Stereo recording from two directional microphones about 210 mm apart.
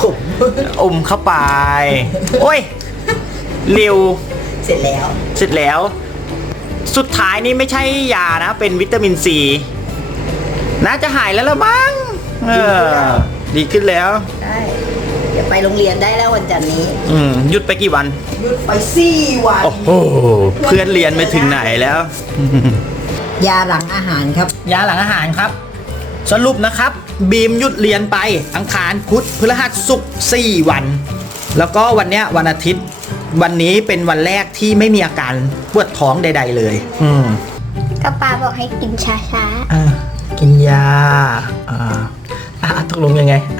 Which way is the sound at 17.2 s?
Centre (ahead or behind).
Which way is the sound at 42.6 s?
5° left (ahead or behind).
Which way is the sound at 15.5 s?
55° left (ahead or behind).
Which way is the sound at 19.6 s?
Centre (ahead or behind).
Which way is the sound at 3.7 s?
Centre (ahead or behind).